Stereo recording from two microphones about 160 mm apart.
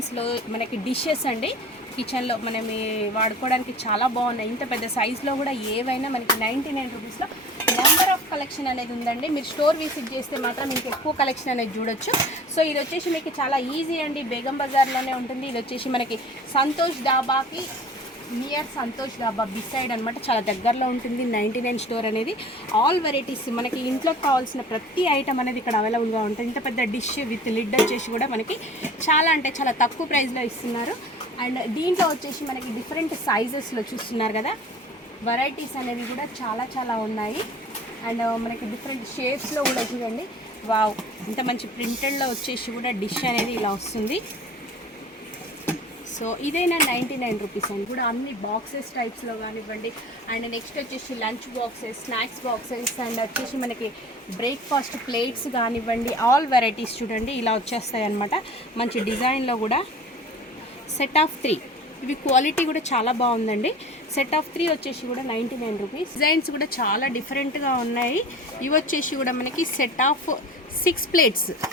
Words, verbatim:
లో మనకి డిషెస్ అండి కిచెన్లో మనం వాడుకోవడానికి చాలా బాగున్నాయి. ఇంత పెద్ద సైజులో కూడా ఏవైనా మనకి నైంటీ నైన్ రూపీస్లో నెంబర్ ఆఫ్ కలెక్షన్ అనేది ఉందండి. మీరు స్టోర్ విజిట్ చేస్తే మాత్రం మీకు ఎక్కువ కలెక్షన్ అనేది చూడొచ్చు. సో ఇది వచ్చేసి మీకు చాలా ఈజీ అండి, బేగం బజార్లోనే ఉంటుంది. ఇది వచ్చేసి మనకి సంతోష్ డాబాకి నియర్ సంతోష్ డాబా బిసైడ్ అనమాట, చాలా దగ్గరలో ఉంటుంది నైంటీ నైన్ స్టోర్ అనేది. ఆల్ వెరైటీస్ మనకి ఇంట్లోకి కావాల్సిన ప్రతి ఐటమ్ అనేది ఇక్కడ అవైలబుల్గా ఉంటుంది. ఇంత పెద్ద డిష్ విత్ లిడ్ వచ్చేసి కూడా మనకి చాలా అంటే చాలా తక్కువ ప్రైస్లో ఇస్తున్నారు. అండ్ దీంట్లో వచ్చేసి మనకి డిఫరెంట్ సైజెస్లో చూస్తున్నారు కదా, వెరైటీస్ అనేవి కూడా చాలా చాలా ఉన్నాయి. అండ్ మనకి డిఫరెంట్ షేప్స్లో కూడా చూడండి, వావ్ ఇంత మంచి ప్రింటెడ్లో వచ్చేసి కూడా డిష్ అనేది ఇలా వస్తుంది. సో ఇదైనా నైంటీ నైన్ రూపీస్ అని కూడా అన్ని బాక్సెస్ టైప్స్లో కానివ్వండి. అండ్ నెక్స్ట్ వచ్చేసి lunch boxes, snacks boxes, and వచ్చేసి మనకి బ్రేక్ఫాస్ట్ ప్లేట్స్ కానివ్వండి, ఆల్ వెరైటీస్ చూడండి ఇలా వచ్చేస్తాయి అన్నమాట. మంచి డిజైన్లో కూడా సెట్ ఆఫ్ త్రీ, ఇవి క్వాలిటీ కూడా చాలా బాగుందండి. సెట్ ఆఫ్ త్రీ వచ్చేసి కూడా నైంటీ నైన్ రూపీస్. డిజైన్స్ కూడా చాలా డిఫరెంట్గా ఉన్నాయి. ఇవి వచ్చేసి కూడా మనకి సెట్ ఆఫ్ సిక్స్ ప్లేట్స్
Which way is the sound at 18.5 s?
25° left (ahead or behind).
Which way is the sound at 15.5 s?
35° left (ahead or behind).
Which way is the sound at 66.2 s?
70° left (ahead or behind).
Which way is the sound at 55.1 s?
30° left (ahead or behind).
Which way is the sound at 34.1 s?
35° left (ahead or behind).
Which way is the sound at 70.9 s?
60° left (ahead or behind).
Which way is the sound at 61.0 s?
40° left (ahead or behind).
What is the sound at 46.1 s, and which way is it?
A woman's voice, 45° left (ahead or behind).